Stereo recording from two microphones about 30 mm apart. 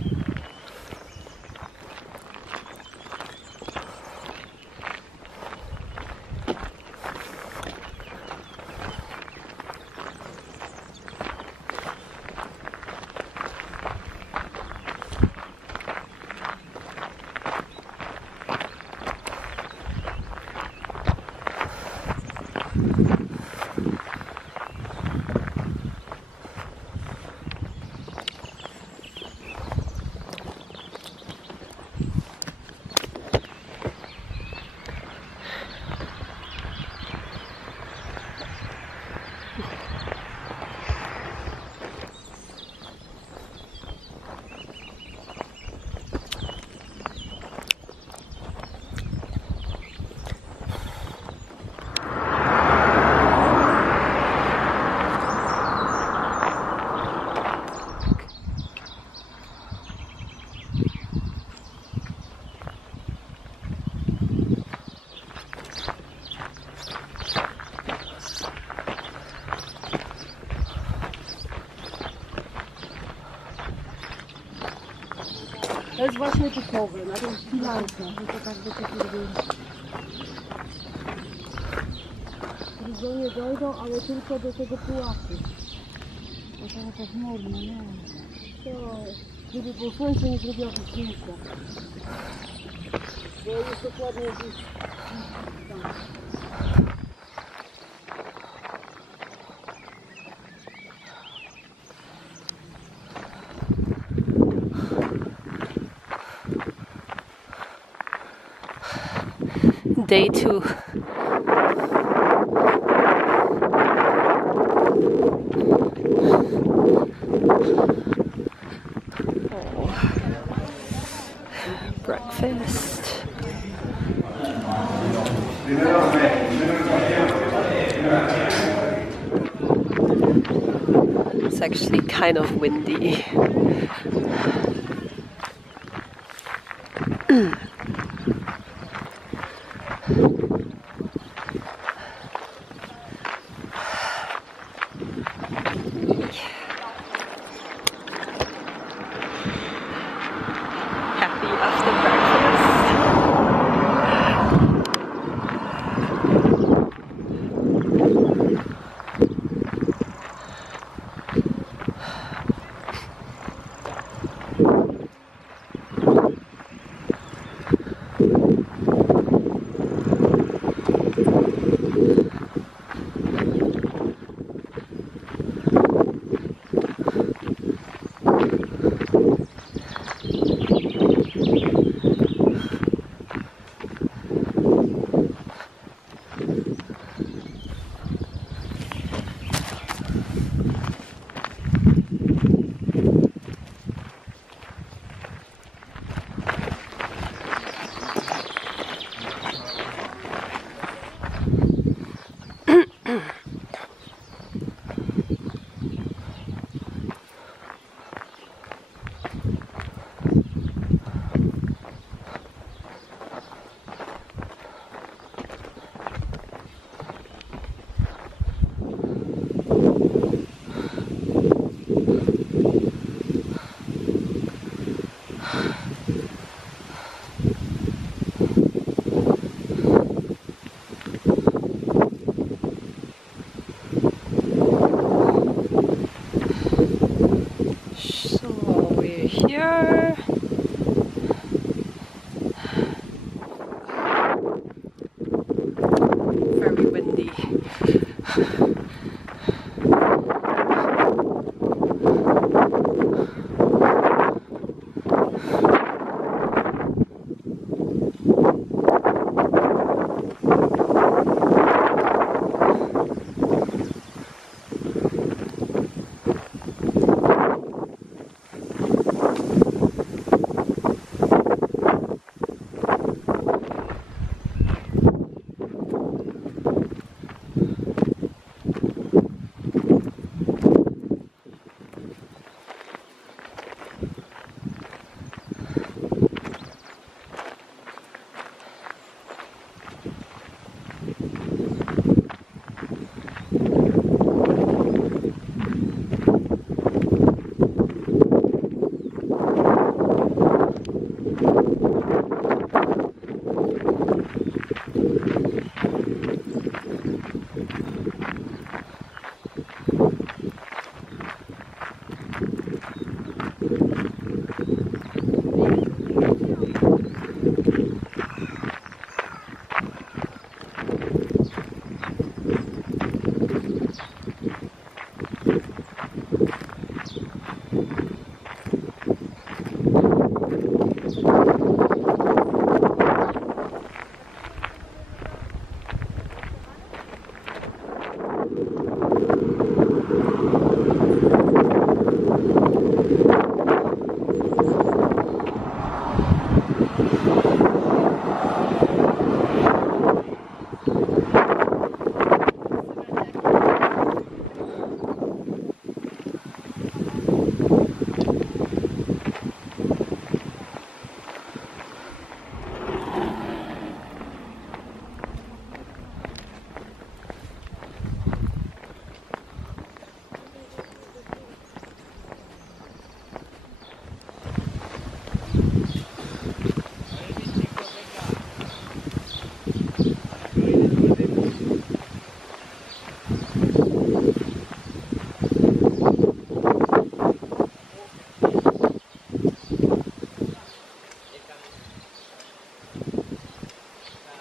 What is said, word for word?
To jest właśnie typowe, na tą filarkę, to tak do takiego nie dojdą, ale tylko do tego pułapu. To jest jakaś norma, nie? To, gdyby było słońce, nie zrobiła zdjęcia. Bo jest dokładnie gdzieś tam. Day two. Oh. Breakfast. It's actually kind of windy.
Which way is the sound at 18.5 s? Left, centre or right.
Right.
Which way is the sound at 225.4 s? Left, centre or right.
Centre.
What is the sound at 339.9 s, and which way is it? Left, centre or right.
Wind noise, centre.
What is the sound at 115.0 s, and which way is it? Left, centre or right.
Wind noise, right.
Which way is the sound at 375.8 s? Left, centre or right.
Centre.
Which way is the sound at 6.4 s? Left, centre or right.
Right.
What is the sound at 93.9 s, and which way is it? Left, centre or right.
Speech, right.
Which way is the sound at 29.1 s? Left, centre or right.
Centre.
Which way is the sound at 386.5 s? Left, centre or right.
Left.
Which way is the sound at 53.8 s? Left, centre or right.
Centre.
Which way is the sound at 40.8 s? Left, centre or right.
Left.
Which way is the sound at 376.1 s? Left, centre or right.
Left.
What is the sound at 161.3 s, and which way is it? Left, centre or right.
Walk, centre.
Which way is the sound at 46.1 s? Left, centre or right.
Right.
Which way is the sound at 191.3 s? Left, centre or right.
Left.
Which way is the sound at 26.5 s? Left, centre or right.
Right.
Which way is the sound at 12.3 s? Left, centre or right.
Centre.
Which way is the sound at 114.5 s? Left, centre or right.
Right.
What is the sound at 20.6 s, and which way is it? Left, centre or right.
Walk, centre.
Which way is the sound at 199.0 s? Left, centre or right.
Centre.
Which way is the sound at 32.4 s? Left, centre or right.
Right.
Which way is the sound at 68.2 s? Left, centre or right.
Centre.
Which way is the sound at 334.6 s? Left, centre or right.
Right.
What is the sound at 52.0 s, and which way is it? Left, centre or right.
Vehicle, left.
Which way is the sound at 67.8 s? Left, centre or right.
Centre.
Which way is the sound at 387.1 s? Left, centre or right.
Centre.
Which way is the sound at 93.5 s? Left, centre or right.
Centre.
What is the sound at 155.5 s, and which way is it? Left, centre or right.
Vehicle, centre.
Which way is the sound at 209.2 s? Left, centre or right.
Centre.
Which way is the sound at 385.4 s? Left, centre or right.
Left.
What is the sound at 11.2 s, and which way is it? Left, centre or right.
Walk, right.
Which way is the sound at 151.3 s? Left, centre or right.
Centre.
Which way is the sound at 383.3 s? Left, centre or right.
Left.